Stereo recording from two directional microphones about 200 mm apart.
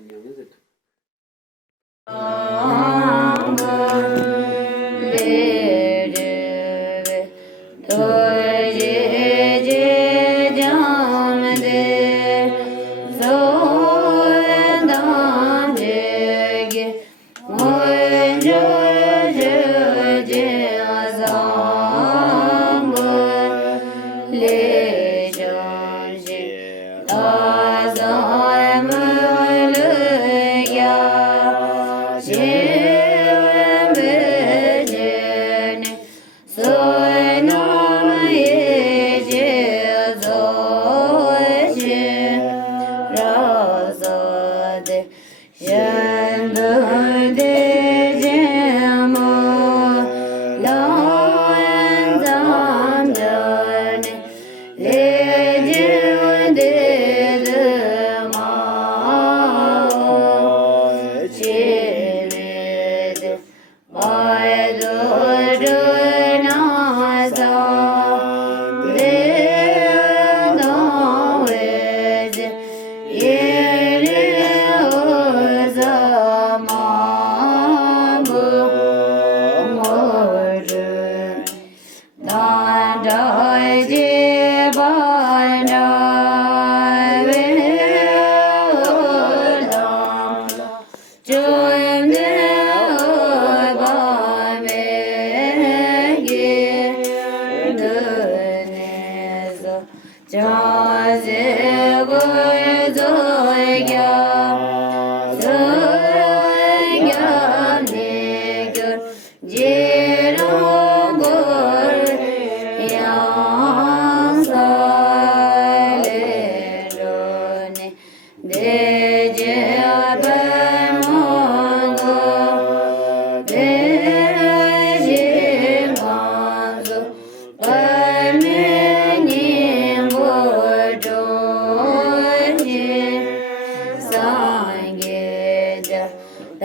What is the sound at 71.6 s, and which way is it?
Mantra, 40° left (ahead or behind).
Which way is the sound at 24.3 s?
45° left (ahead or behind).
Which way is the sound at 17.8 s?
40° left (ahead or behind).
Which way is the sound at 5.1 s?
45° left (ahead or behind).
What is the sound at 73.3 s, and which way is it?
Music, 40° left (ahead or behind).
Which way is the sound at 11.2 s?
45° left (ahead or behind).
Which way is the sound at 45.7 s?
35° left (ahead or behind).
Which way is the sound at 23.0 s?
40° left (ahead or behind).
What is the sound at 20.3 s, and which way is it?
A capella, 45° left (ahead or behind).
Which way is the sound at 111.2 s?
50° left (ahead or behind).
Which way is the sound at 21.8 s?
40° left (ahead or behind).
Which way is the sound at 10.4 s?
45° left (ahead or behind).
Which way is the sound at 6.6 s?
45° left (ahead or behind).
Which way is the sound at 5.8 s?
45° left (ahead or behind).